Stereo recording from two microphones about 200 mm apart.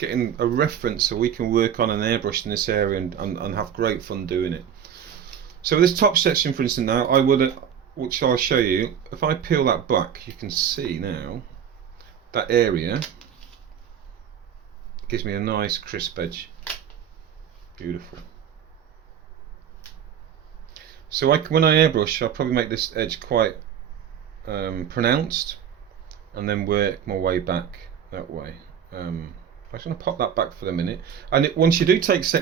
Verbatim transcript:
getting a reference so we can work on an airbrush in this area and, and, and have great fun doing it. So this top section, for instance, now I would, which I'll show you, if I peel that back, you can see now that area gives me a nice crisp edge. Beautiful. So I, when I airbrush, I'll probably make this edge quite um, pronounced and then work my way back that way. Um, I'm just going to pop that back for a minute. And it, once you do take sections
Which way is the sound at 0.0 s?
55° right (ahead or behind).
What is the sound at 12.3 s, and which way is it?
Speech, 50° right (ahead or behind).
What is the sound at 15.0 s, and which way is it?
Speech, 50° right (ahead or behind).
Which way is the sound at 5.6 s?
50° right (ahead or behind).